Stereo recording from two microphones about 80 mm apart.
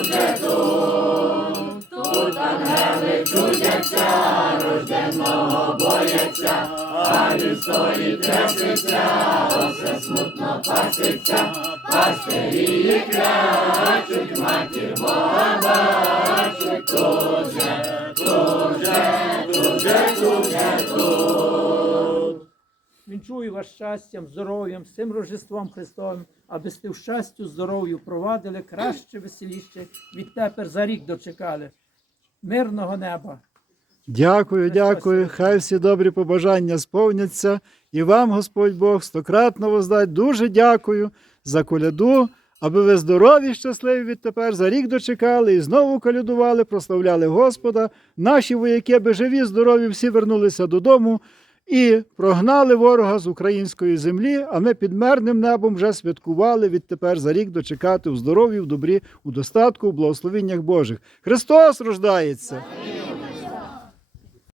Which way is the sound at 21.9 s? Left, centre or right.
Centre.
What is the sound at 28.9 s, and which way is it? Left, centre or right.
A man's voice, left.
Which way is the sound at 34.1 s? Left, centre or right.
Centre.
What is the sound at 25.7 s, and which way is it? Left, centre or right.
Speech, left.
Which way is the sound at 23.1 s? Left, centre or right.
Centre.